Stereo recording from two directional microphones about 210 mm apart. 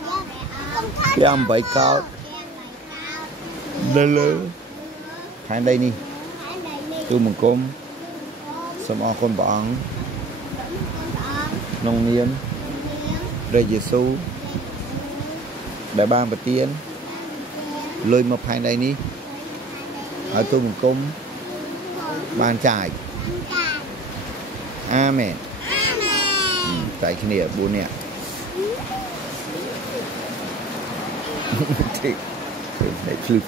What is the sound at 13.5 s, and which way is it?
Speech, 35° right (ahead or behind).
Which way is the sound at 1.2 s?
25° right (ahead or behind).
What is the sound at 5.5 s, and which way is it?
Speech, 35° right (ahead or behind).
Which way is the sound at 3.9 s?
35° right (ahead or behind).